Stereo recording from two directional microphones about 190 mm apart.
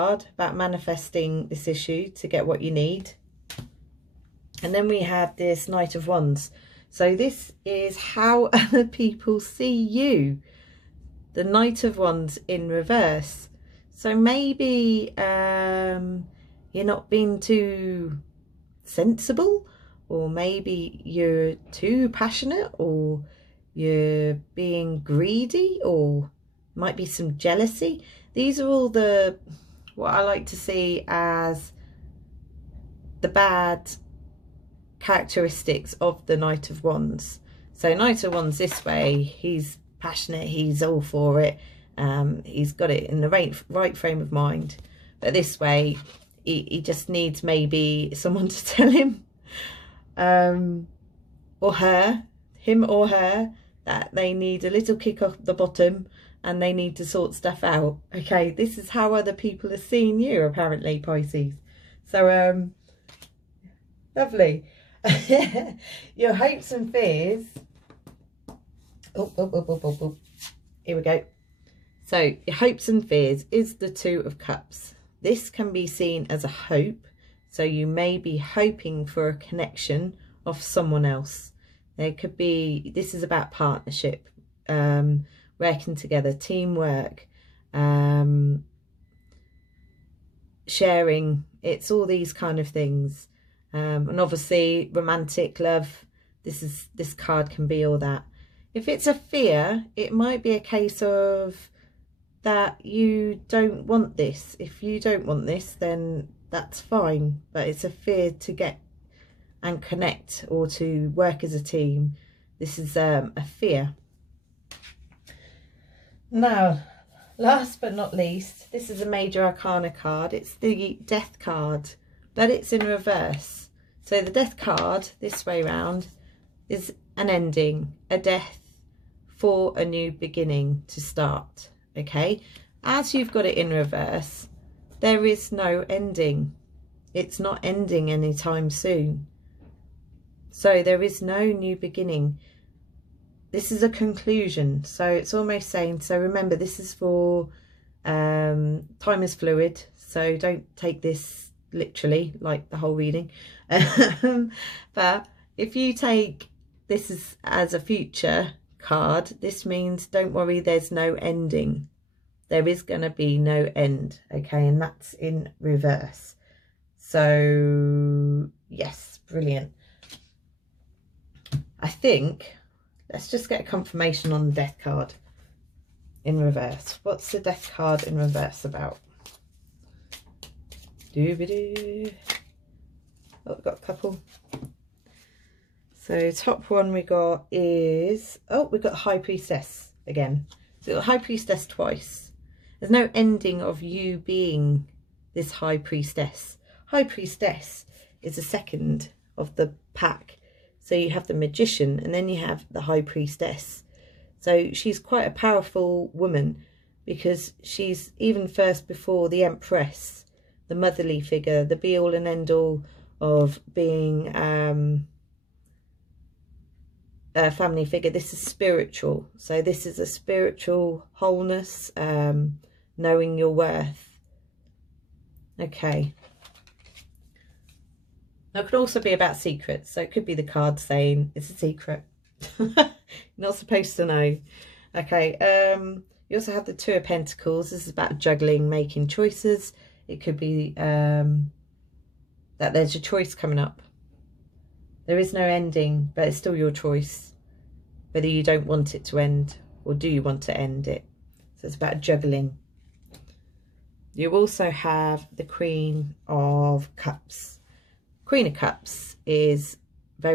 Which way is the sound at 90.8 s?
30° right (ahead or behind).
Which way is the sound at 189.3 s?
30° right (ahead or behind).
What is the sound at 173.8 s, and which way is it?
Speech, 35° right (ahead or behind).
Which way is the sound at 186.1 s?
50° right (ahead or behind).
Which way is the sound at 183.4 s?
35° right (ahead or behind).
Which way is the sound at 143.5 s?
25° right (ahead or behind).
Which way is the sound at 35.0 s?
25° right (ahead or behind).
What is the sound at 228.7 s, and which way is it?
Speech, 20° right (ahead or behind).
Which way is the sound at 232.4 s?
25° right (ahead or behind).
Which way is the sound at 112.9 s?
25° right (ahead or behind).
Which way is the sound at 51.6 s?
30° right (ahead or behind).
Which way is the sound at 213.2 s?
35° right (ahead or behind).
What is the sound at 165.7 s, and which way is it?
Speech, 15° right (ahead or behind).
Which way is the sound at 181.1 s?
25° right (ahead or behind).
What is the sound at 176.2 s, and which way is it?
Speech, 25° right (ahead or behind).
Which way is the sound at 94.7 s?
30° right (ahead or behind).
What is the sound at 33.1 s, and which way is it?
A woman's voice, 25° right (ahead or behind).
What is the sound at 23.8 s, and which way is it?
A woman's voice, 25° right (ahead or behind).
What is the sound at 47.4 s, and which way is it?
Speech, 30° right (ahead or behind).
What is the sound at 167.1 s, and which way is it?
Speech, 20° right (ahead or behind).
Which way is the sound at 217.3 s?
35° right (ahead or behind).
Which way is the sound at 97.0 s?
30° right (ahead or behind).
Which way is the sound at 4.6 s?
30° right (ahead or behind).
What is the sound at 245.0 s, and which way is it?
Speech, 20° right (ahead or behind).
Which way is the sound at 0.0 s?
30° right (ahead or behind).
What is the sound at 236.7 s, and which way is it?
Speech, 35° right (ahead or behind).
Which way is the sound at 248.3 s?
30° right (ahead or behind).